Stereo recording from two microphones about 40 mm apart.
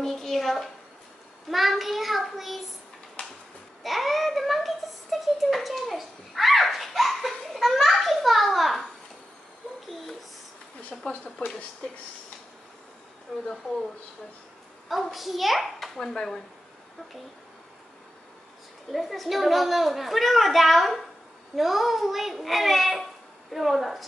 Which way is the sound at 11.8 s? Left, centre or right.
Centre.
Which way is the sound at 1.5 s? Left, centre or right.
Centre.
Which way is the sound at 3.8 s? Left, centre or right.
Centre.